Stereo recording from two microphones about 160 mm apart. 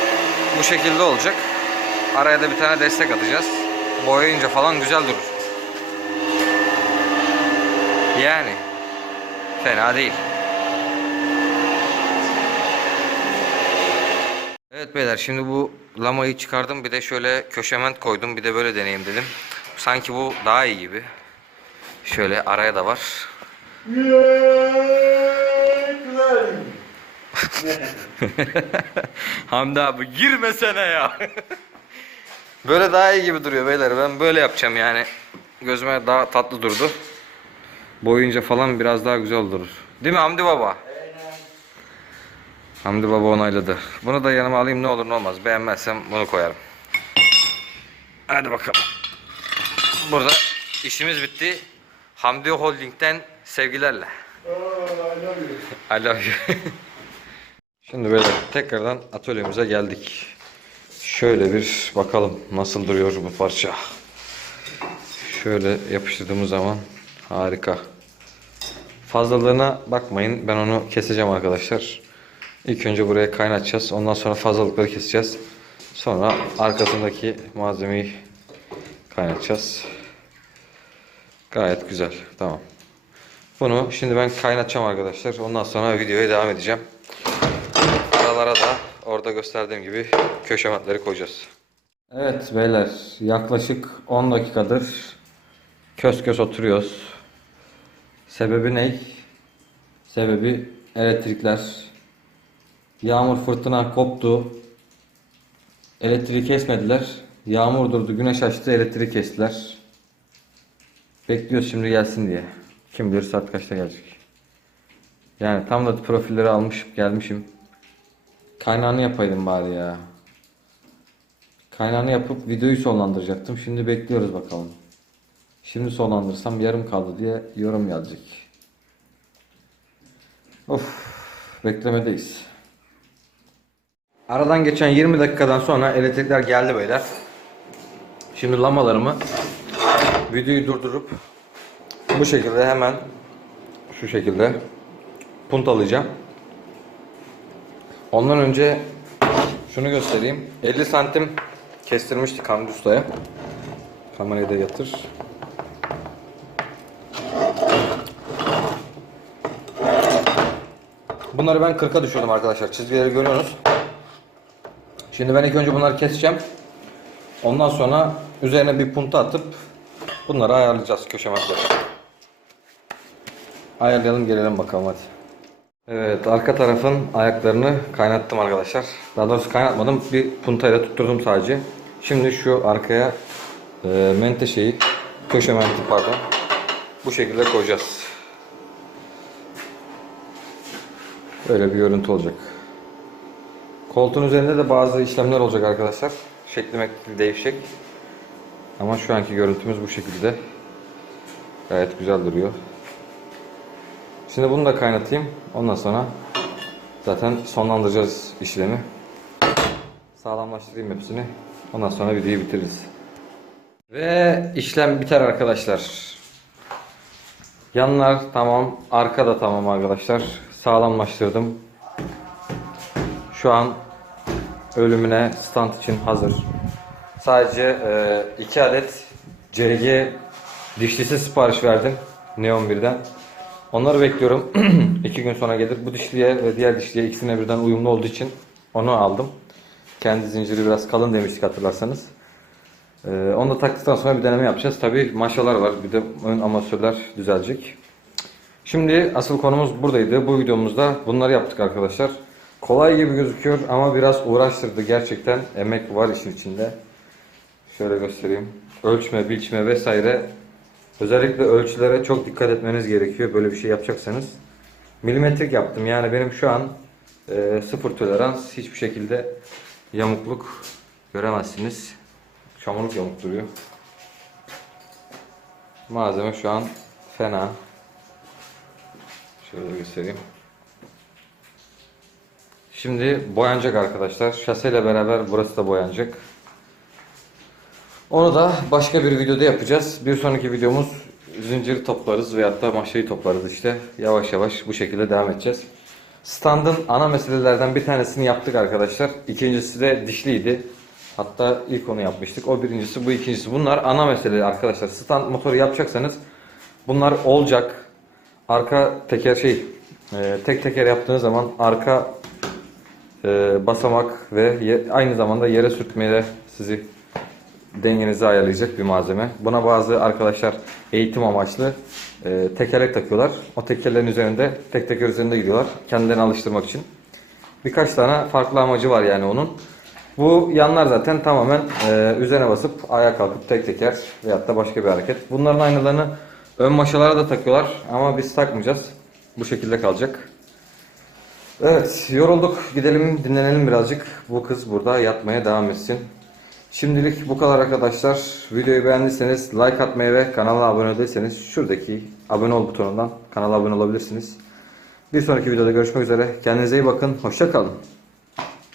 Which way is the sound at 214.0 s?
Centre (ahead or behind).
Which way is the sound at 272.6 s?
15° left (ahead or behind).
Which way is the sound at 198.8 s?
15° right (ahead or behind).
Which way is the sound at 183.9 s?
30° right (ahead or behind).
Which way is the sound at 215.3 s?
Centre (ahead or behind).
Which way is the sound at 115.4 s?
10° right (ahead or behind).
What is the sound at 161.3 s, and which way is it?
A man's voice, 30° right (ahead or behind).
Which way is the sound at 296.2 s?
20° left (ahead or behind).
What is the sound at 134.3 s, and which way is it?
A man's voice, 5° right (ahead or behind).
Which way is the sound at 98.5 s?
15° left (ahead or behind).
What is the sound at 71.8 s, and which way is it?
Speech, 10° left (ahead or behind).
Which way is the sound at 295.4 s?
40° left (ahead or behind).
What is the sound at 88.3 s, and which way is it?
Speech, centre (ahead or behind).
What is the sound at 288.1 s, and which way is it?
A man's voice, 25° left (ahead or behind).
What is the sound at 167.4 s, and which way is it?
A man's voice, 40° right (ahead or behind).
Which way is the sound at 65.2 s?
5° left (ahead or behind).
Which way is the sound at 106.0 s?
35° left (ahead or behind).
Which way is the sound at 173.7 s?
35° right (ahead or behind).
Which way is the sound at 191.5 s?
25° right (ahead or behind).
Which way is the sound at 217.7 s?
10° left (ahead or behind).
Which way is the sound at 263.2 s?
15° left (ahead or behind).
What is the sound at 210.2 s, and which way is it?
A man's voice, 20° right (ahead or behind).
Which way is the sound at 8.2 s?
Centre (ahead or behind).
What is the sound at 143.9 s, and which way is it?
Speech, 10° right (ahead or behind).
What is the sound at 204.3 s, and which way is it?
Speech, 20° right (ahead or behind).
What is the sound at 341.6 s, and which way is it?
Speech, 20° left (ahead or behind).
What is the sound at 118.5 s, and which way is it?
Speech, 30° left (ahead or behind).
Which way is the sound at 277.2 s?
15° right (ahead or behind).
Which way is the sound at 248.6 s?
5° left (ahead or behind).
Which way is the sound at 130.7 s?
20° left (ahead or behind).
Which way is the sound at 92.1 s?
30° left (ahead or behind).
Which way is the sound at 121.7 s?
30° left (ahead or behind).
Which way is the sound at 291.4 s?
5° left (ahead or behind).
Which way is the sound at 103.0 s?
30° left (ahead or behind).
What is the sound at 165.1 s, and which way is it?
A man's voice, 25° right (ahead or behind).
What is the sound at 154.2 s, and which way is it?
Speech, 35° right (ahead or behind).